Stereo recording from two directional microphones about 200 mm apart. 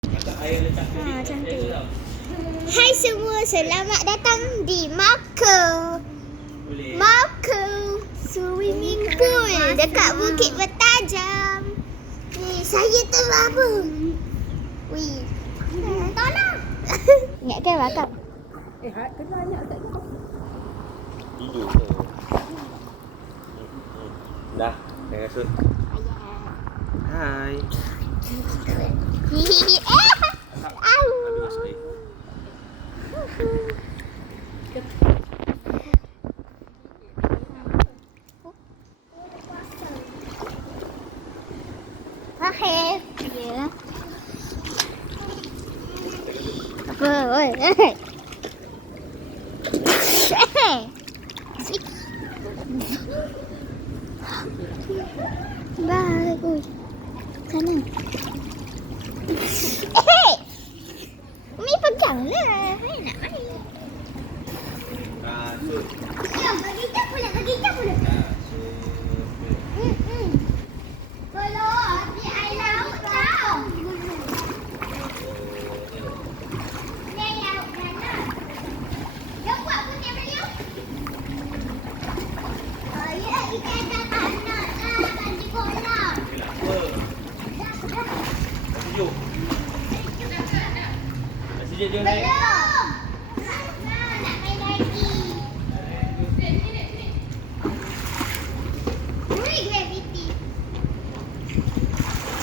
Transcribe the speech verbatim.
Ha, cantik. Hai semua, selamat datang di Marco. Marco Swimming Pool dekat Bukit Bertajam. Ni saya tu apa? Wih. Tolong. Ingatkan bakal. Eh, kena banyak tak tu? Tidur ke? Dah, dah rasa. Hai. Hihihi. Eh. Au. Mahir. Ya. Apa? Oi. Eh. Bagus. Sana. Eh. Umi peganglah. Hai nak main. Kasut. Ya, bagi tak pula, bagi tak pula. Hmm, hmm. Kalau di air laut tau. Ni laut mana? Dia buat putih beliau. Oh, ya, kita dah tak nak lah bagi kolam. Apa? Dah, dah. Sejuk. Sejuk dia naik. Belum. Nah, nak main lagi. Ui, gravity.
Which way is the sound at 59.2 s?
30° right (ahead or behind).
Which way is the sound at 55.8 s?
5° left (ahead or behind).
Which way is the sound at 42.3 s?
10° right (ahead or behind).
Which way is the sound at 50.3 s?
5° left (ahead or behind).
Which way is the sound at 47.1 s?
10° left (ahead or behind).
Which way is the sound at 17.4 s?
20° left (ahead or behind).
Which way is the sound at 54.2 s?
15° right (ahead or behind).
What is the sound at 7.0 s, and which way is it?
A child's voice, centre (ahead or behind).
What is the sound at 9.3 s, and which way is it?
A child's voice, centre (ahead or behind).